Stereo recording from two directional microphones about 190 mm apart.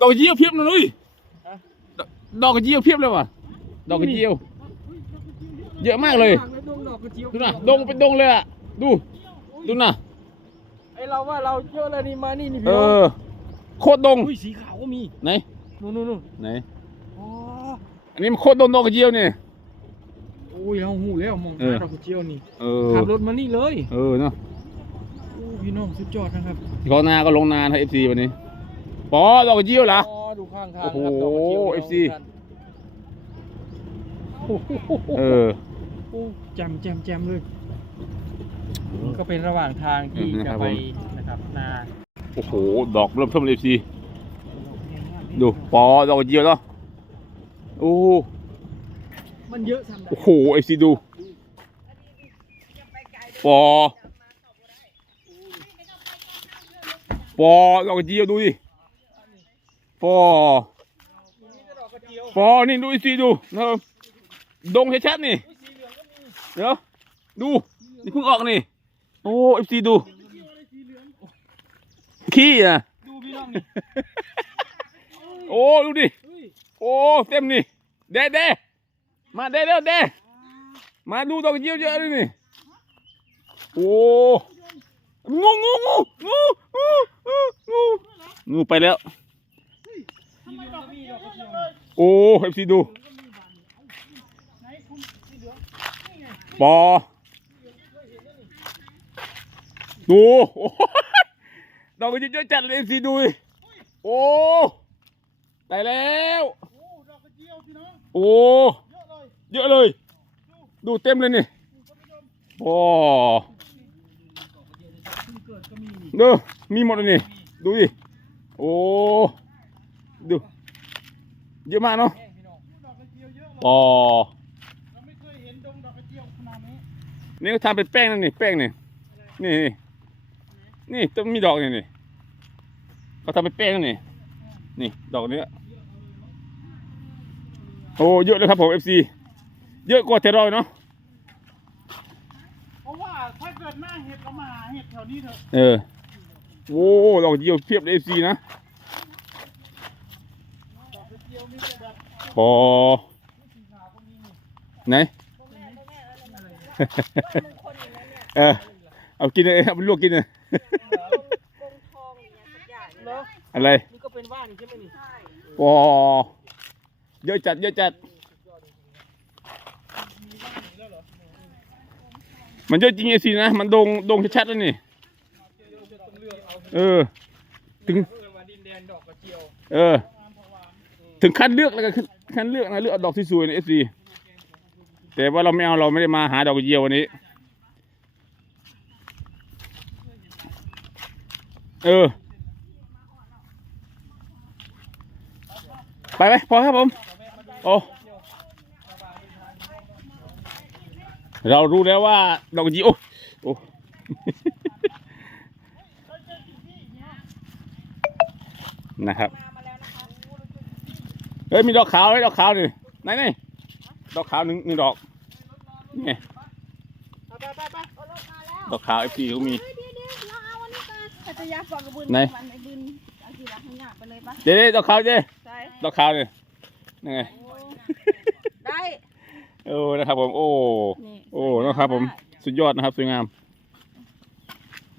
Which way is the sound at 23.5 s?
60° right (ahead or behind).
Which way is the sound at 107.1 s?
25° right (ahead or behind).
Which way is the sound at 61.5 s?
60° right (ahead or behind).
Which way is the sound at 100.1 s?
10° left (ahead or behind).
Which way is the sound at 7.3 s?
45° left (ahead or behind).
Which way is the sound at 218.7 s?
10° left (ahead or behind).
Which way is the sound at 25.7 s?
50° right (ahead or behind).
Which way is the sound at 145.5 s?
25° left (ahead or behind).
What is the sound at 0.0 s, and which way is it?
Speech, 25° left (ahead or behind).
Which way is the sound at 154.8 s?
20° left (ahead or behind).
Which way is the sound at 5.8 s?
40° left (ahead or behind).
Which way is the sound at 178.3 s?
50° right (ahead or behind).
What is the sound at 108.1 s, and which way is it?
Speech, 25° left (ahead or behind).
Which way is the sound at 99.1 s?
5° left (ahead or behind).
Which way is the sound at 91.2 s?
20° right (ahead or behind).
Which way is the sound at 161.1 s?
20° left (ahead or behind).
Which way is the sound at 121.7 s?
15° left (ahead or behind).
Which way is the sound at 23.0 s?
60° right (ahead or behind).